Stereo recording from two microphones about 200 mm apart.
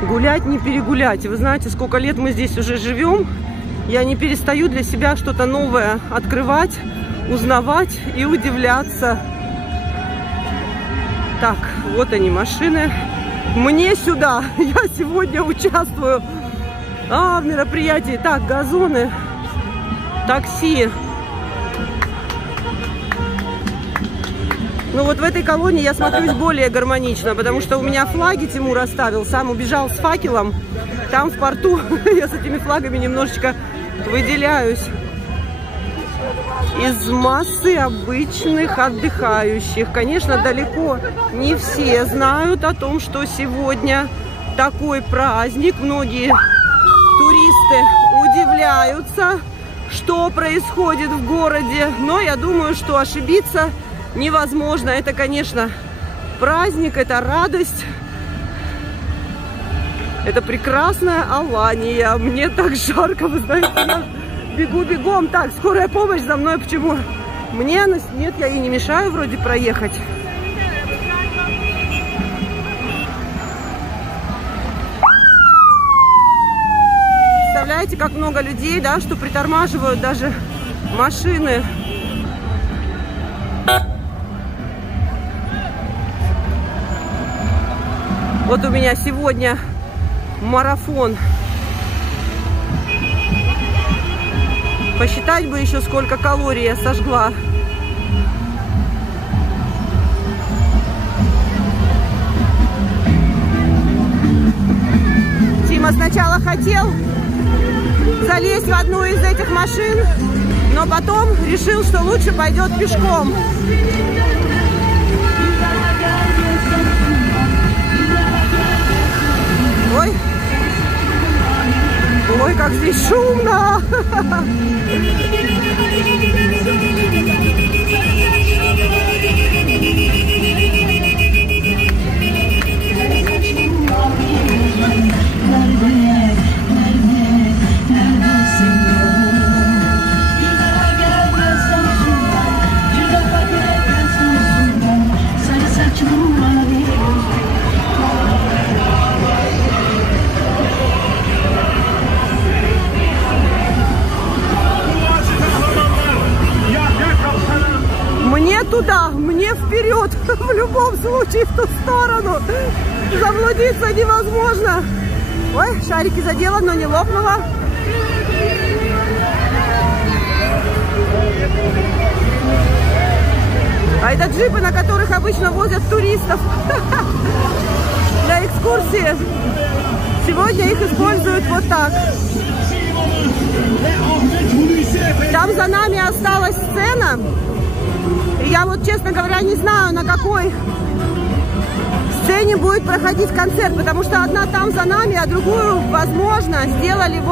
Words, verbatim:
Гулять не перегулять. Вы знаете, сколько лет мы здесь уже живем. Я не перестаю для себя что-то новое открывать, узнавать и удивляться. Так, вот они, машины. Мне сюда. Я сегодня участвую а, в мероприятии. Так, газоны, такси. Ну вот в этой колонии я смотрюсь более гармонично, потому что у меня флаги Тимур оставил, сам убежал с факелом. Там в порту я с этими флагами немножечко выделяюсь из массы обычных отдыхающих. Конечно, далеко не все знают о том, что сегодня такой праздник. Многие туристы удивляются, что происходит в городе, но я думаю, что ошибиться невозможно. Это, конечно, праздник, это радость, это прекрасная Алания. Мне так жарко, вы знаете, я бегу бегом. Так, скорая помощь за мной. Почему? Мне нет, я ей не мешаю вроде проехать. Представляете, как много людей, да, что притормаживают даже машины. Вот у меня сегодня марафон. Посчитать бы еще, сколько калорий я сожгла. Тима сначала хотел залезть в одну из этих машин, но потом решил, что лучше пойдет пешком. Ой, ой, как здесь шумно! Мне туда, мне вперед, в любом случае в ту сторону. Заблудиться невозможно. Ой, шарики задела, но не лопнула. А это джипы, на которых обычно возят туристов для экскурсии. Сегодня их используют вот так. Там за нами осталась сцена. Я вот, честно говоря, не знаю, на какой сцене будет проходить концерт, потому что одна там за нами, а другую, возможно, сделали вот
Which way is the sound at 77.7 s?
Centre (ahead or behind).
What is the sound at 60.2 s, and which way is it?
Speech, 5° left (ahead or behind).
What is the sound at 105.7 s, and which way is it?
Speech, 10° left (ahead or behind).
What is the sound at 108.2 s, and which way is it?
Speech, 5° left (ahead or behind).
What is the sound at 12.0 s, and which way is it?
Speech, 5° left (ahead or behind).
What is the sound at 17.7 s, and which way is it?
Speech, 5° right (ahead or behind).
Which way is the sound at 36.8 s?
5° left (ahead or behind).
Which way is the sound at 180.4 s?
10° left (ahead or behind).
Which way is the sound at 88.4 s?
Centre (ahead or behind).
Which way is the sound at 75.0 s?
35° left (ahead or behind).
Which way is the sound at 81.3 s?
5° left (ahead or behind).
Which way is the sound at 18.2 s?
10° left (ahead or behind).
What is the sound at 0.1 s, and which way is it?
Speech, 10° left (ahead or behind).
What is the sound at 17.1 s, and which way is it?
Speech, 10° left (ahead or behind).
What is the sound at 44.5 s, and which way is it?
Speech, centre (ahead or behind).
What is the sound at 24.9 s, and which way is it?
Speech, 5° left (ahead or behind).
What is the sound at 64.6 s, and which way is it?
Speech, 15° left (ahead or behind).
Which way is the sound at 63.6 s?
25° left (ahead or behind).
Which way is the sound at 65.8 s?
5° left (ahead or behind).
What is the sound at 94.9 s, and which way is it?
Speech, centre (ahead or behind).